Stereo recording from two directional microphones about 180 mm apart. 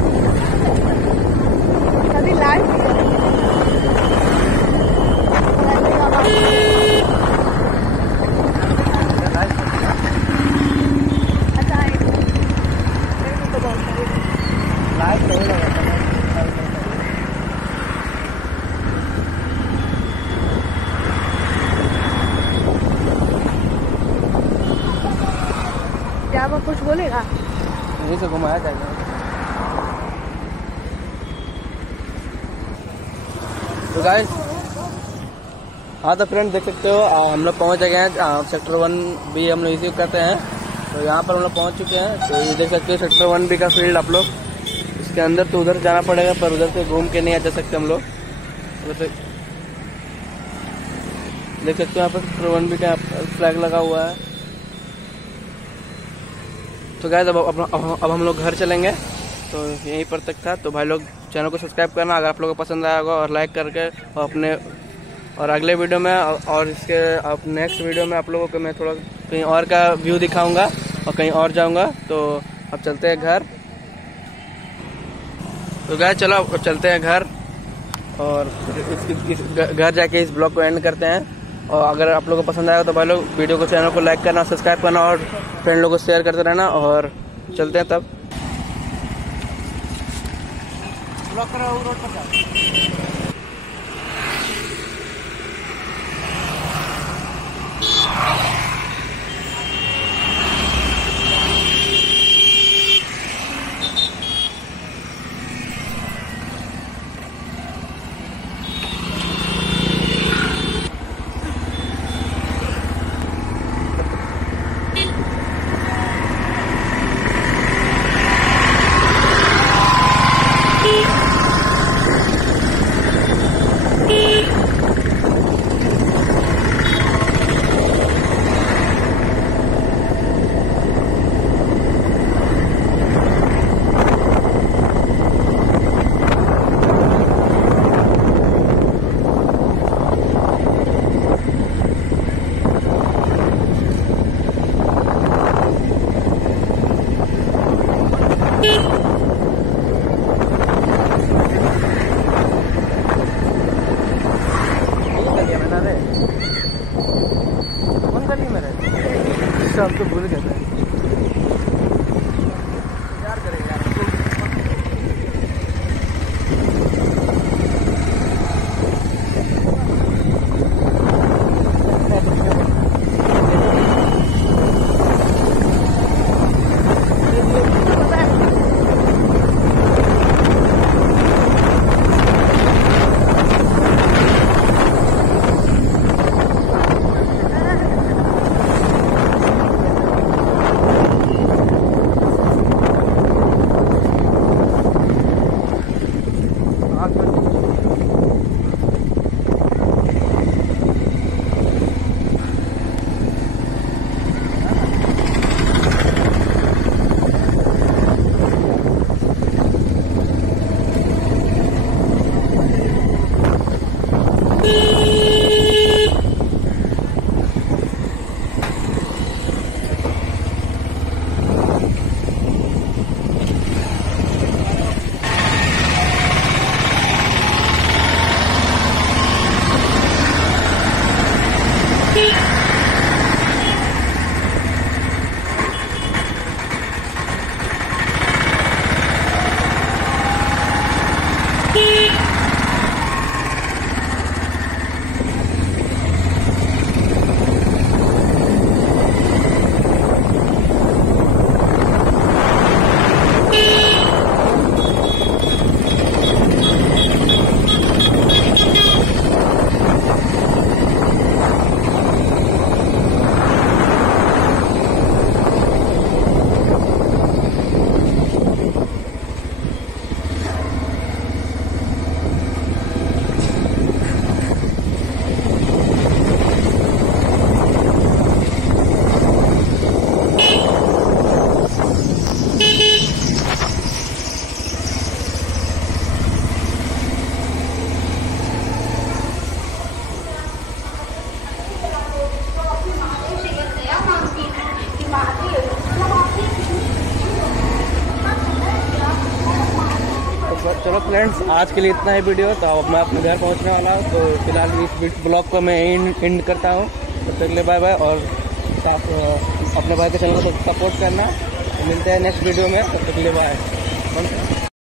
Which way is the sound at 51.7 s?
5° right (ahead or behind).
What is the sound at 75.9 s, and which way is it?
Speech, centre (ahead or behind).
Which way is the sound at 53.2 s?
15° right (ahead or behind).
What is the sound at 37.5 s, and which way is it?
Speech, 20° right (ahead or behind).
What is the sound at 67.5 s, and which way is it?
Speech, 15° left (ahead or behind).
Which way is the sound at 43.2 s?
15° right (ahead or behind).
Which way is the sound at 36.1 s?
15° right (ahead or behind).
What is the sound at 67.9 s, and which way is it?
Speech, centre (ahead or behind).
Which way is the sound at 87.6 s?
Centre (ahead or behind).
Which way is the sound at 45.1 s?
15° right (ahead or behind).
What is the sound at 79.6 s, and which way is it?
Speech, 5° right (ahead or behind).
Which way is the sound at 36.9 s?
40° right (ahead or behind).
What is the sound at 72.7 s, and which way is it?
Speech, 20° left (ahead or behind).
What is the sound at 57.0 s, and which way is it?
Speech, 5° left (ahead or behind).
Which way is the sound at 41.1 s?
20° right (ahead or behind).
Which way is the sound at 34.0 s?
15° right (ahead or behind).